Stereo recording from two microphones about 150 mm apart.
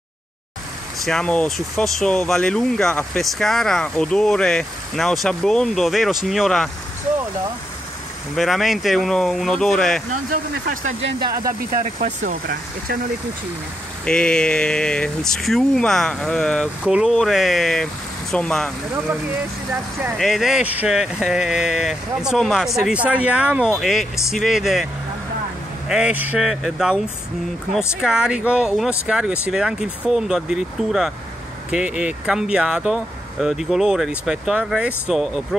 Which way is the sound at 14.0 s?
5° left (ahead or behind).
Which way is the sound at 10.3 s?
65° right (ahead or behind).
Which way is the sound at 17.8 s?
5° left (ahead or behind).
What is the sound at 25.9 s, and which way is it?
Speech, 10° right (ahead or behind).